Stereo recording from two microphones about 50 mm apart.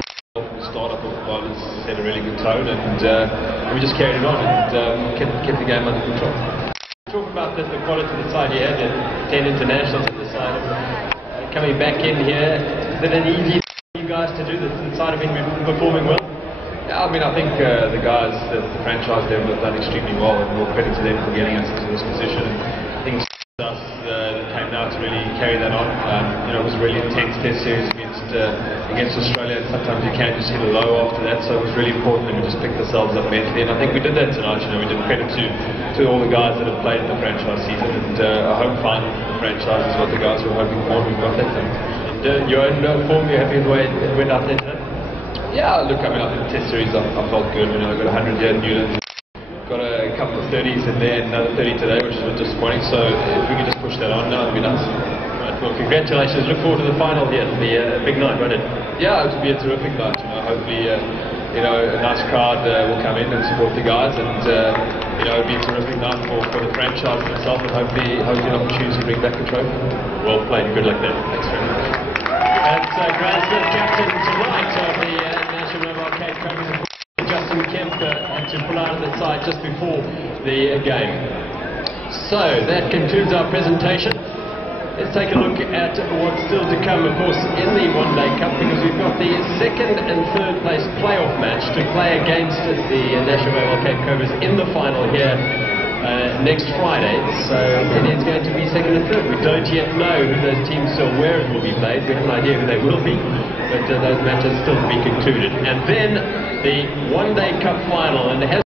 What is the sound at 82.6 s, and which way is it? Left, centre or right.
Speech, centre.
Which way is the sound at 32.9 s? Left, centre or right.
Centre.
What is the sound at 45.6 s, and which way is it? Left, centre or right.
Speech, centre.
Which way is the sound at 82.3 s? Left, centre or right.
Centre.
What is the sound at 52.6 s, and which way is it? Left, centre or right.
A man's voice, centre.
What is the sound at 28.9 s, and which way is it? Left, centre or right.
A man's voice, centre.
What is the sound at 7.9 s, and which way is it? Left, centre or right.
A man's voice, centre.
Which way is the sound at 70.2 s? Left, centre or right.
Centre.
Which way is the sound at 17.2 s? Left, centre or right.
Centre.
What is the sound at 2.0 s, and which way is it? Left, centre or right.
A man's voice, centre.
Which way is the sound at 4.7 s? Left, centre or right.
Centre.